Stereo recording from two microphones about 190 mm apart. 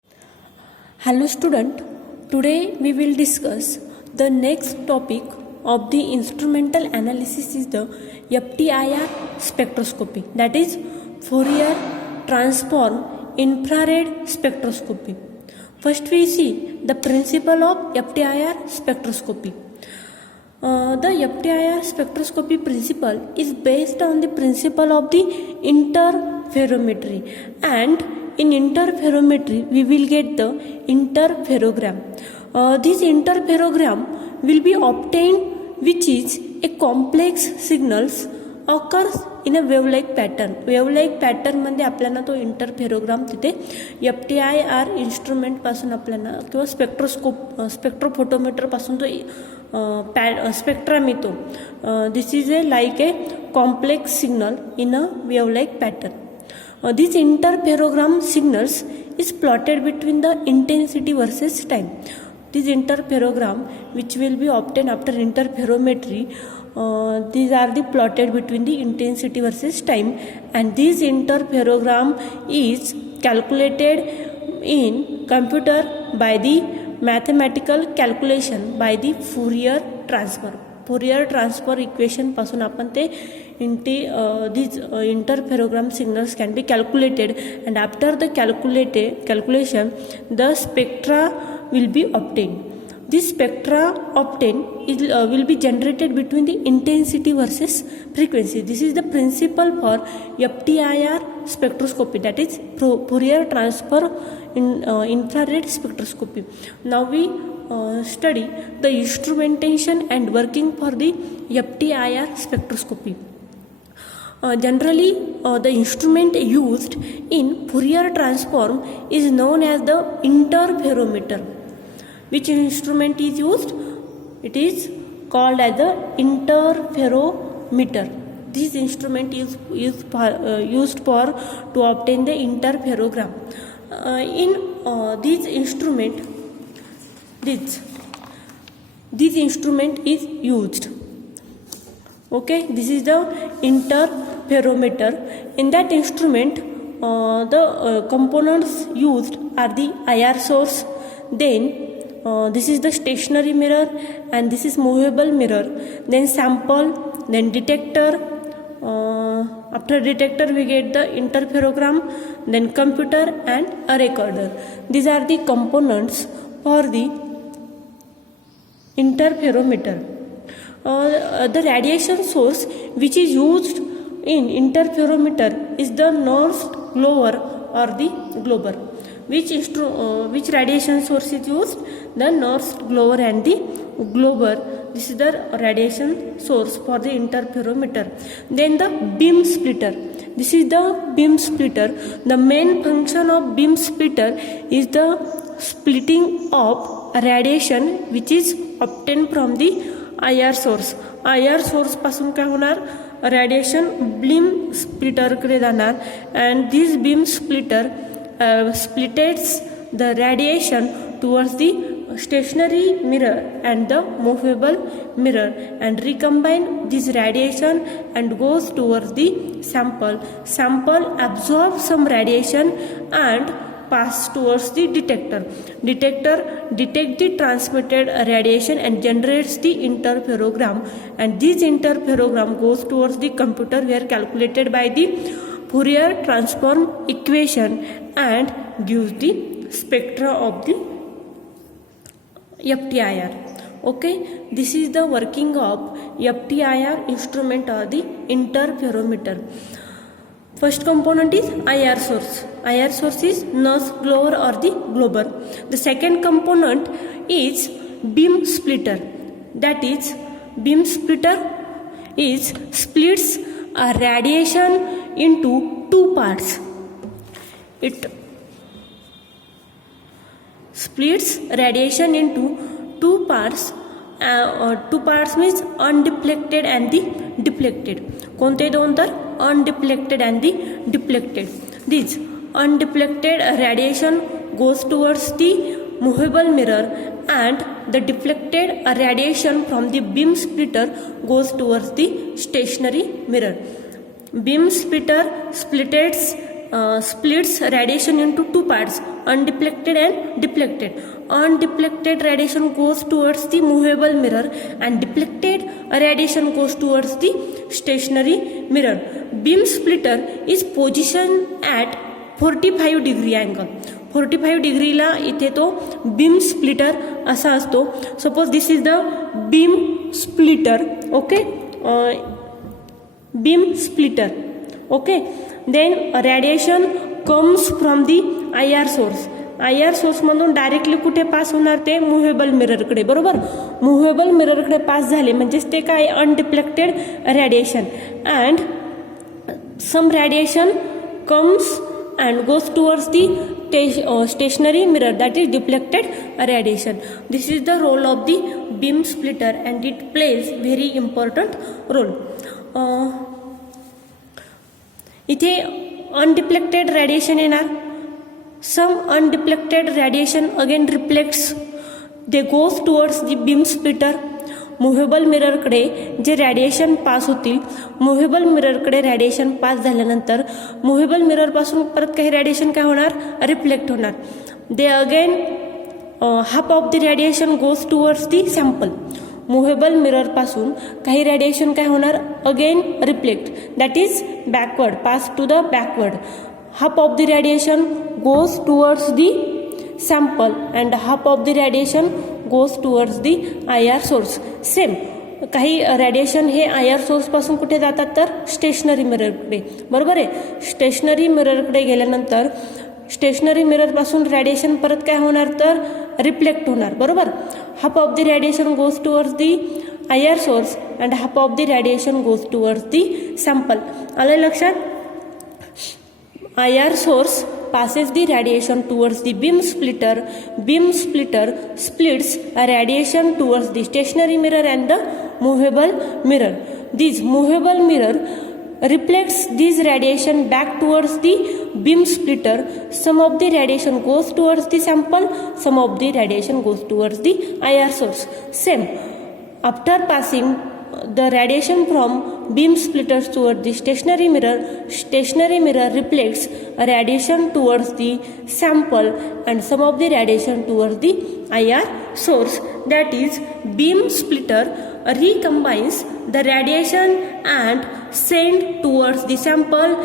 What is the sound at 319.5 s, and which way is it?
A woman's voice, 45° left (ahead or behind).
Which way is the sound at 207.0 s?
50° left (ahead or behind).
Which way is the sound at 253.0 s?
50° left (ahead or behind).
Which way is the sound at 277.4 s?
55° left (ahead or behind).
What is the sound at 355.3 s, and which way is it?
A woman's voice, 45° left (ahead or behind).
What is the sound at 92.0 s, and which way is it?
A man's voice, 40° left (ahead or behind).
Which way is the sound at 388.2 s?
20° left (ahead or behind).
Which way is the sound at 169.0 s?
40° left (ahead or behind).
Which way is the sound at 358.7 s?
40° left (ahead or behind).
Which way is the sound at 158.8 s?
45° left (ahead or behind).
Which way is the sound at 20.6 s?
45° left (ahead or behind).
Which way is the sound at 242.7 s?
55° left (ahead or behind).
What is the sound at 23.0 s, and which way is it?
A woman's voice, 40° left (ahead or behind).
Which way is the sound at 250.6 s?
50° left (ahead or behind).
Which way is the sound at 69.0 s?
40° left (ahead or behind).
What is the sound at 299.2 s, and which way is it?
A woman's voice, 55° left (ahead or behind).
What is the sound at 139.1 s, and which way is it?
A woman's voice, 40° left (ahead or behind).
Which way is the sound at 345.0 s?
35° left (ahead or behind).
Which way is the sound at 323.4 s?
40° left (ahead or behind).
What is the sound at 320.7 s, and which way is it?
A woman's voice, 40° left (ahead or behind).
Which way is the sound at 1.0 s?
30° left (ahead or behind).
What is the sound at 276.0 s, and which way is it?
Music, 55° left (ahead or behind).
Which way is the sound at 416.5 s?
40° left (ahead or behind).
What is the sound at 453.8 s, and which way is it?
A woman's voice, 45° left (ahead or behind).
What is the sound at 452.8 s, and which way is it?
Music, 55° left (ahead or behind).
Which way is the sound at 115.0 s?
45° left (ahead or behind).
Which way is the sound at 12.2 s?
40° left (ahead or behind).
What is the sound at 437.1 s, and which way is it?
A woman's voice, 35° left (ahead or behind).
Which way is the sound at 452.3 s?
55° left (ahead or behind).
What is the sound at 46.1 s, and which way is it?
A woman's voice, 40° left (ahead or behind).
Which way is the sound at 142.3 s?
40° left (ahead or behind).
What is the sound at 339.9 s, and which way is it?
A woman's voice, 35° left (ahead or behind).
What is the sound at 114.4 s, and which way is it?
A woman's voice, 45° left (ahead or behind).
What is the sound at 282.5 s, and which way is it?
A woman's voice, 50° left (ahead or behind).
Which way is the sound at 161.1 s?
45° left (ahead or behind).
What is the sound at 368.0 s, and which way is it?
A woman's voice, 35° left (ahead or behind).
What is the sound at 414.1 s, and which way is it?
A woman's voice, 40° left (ahead or behind).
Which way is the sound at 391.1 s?
30° left (ahead or behind).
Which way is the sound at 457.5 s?
55° left (ahead or behind).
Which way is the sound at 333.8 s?
20° left (ahead or behind).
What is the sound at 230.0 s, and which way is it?
A woman's voice, 50° left (ahead or behind).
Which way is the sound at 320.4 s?
30° left (ahead or behind).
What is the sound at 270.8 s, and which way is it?
Speech, 50° left (ahead or behind).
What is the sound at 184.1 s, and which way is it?
A woman's voice, 55° left (ahead or behind).